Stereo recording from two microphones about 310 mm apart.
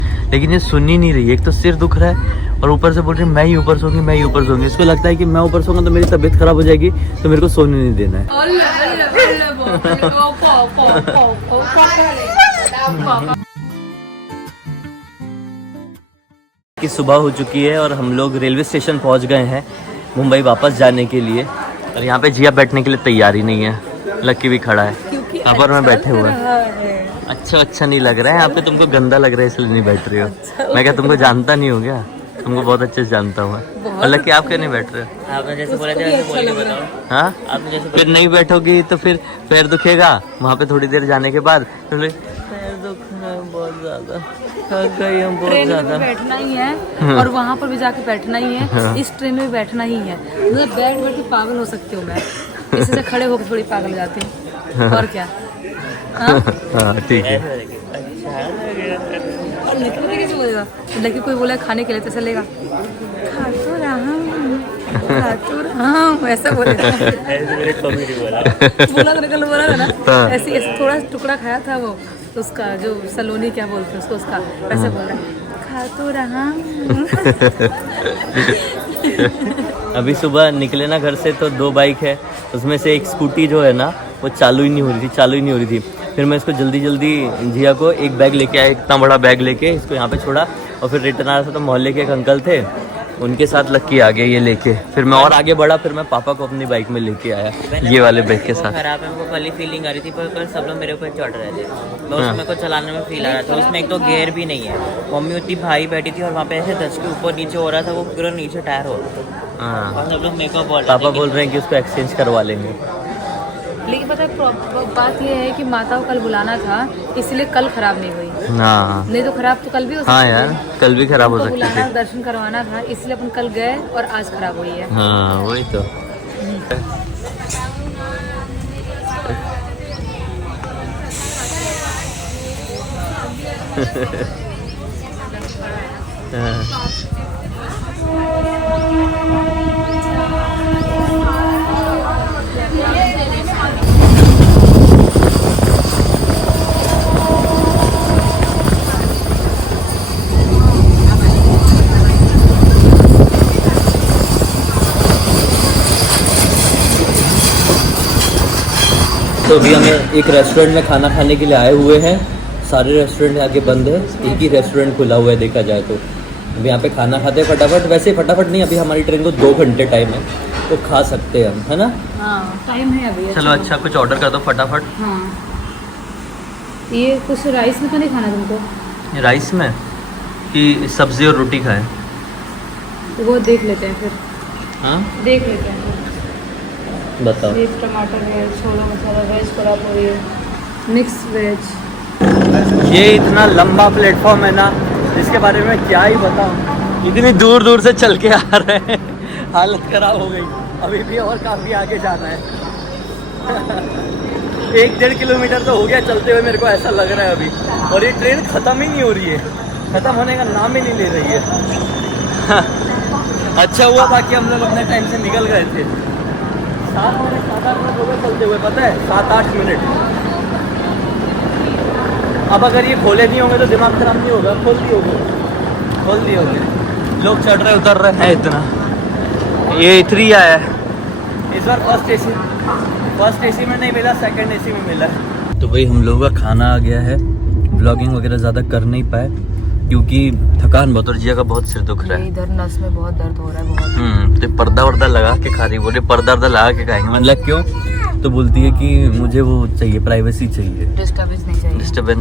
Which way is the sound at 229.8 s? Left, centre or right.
Centre.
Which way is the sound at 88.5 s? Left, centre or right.
Centre.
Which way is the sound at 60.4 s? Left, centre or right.
Centre.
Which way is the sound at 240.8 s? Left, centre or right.
Right.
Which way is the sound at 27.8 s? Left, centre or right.
Centre.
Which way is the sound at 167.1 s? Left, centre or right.
Right.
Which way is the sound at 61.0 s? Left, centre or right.
Centre.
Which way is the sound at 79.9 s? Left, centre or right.
Centre.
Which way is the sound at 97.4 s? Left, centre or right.
Right.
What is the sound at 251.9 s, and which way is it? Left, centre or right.
Speech, centre.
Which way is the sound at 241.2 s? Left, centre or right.
Centre.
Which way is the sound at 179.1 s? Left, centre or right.
Centre.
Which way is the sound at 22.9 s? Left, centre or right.
Centre.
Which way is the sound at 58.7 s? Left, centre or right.
Centre.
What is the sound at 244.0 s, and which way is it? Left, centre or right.
Speech, centre.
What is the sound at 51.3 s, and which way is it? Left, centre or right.
Speech, centre.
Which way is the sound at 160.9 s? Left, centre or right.
Centre.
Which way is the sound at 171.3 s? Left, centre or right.
Right.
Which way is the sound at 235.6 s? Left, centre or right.
Centre.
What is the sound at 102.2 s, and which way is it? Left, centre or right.
A man's voice, centre.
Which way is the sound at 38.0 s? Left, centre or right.
Centre.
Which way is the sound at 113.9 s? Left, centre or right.
Right.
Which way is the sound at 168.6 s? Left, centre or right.
Centre.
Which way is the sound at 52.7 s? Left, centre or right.
Centre.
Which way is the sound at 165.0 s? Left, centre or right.
Centre.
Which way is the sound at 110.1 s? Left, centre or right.
Centre.